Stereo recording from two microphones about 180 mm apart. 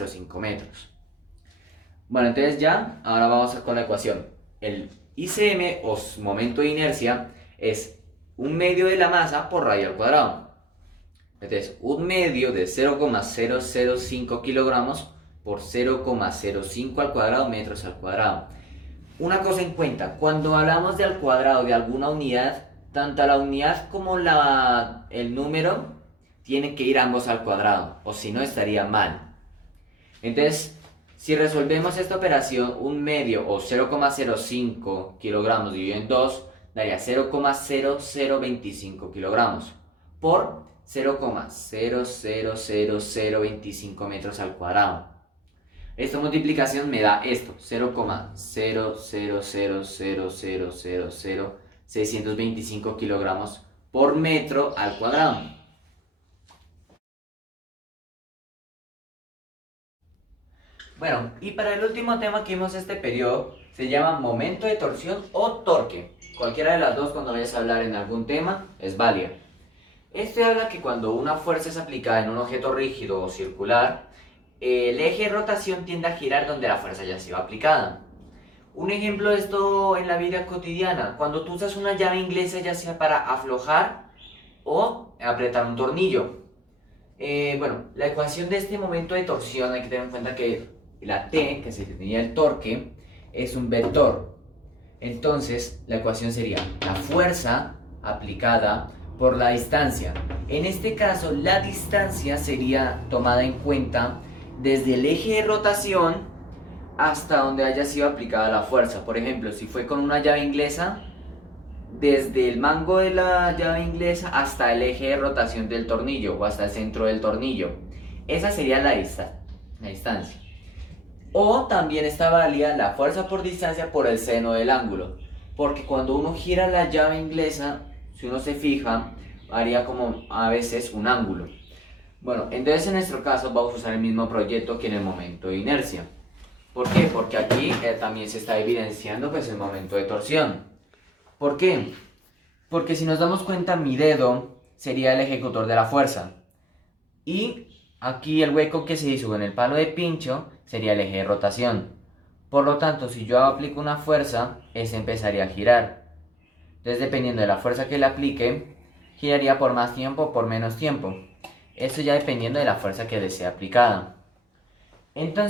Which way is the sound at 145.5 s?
15° left (ahead or behind).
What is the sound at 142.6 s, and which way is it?
Speech, 5° left (ahead or behind).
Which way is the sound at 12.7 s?
55° right (ahead or behind).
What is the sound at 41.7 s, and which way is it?
Speech, 55° right (ahead or behind).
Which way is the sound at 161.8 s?
5° left (ahead or behind).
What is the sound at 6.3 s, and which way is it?
A man's voice, 55° right (ahead or behind).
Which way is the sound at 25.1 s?
45° right (ahead or behind).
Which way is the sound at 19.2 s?
55° right (ahead or behind).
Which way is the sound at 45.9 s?
60° right (ahead or behind).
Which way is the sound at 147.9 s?
10° left (ahead or behind).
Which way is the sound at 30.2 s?
50° right (ahead or behind).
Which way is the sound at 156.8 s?
15° left (ahead or behind).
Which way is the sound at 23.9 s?
45° right (ahead or behind).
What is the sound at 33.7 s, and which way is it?
Speech, 55° right (ahead or behind).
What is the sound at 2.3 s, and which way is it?
Speech, 60° right (ahead or behind).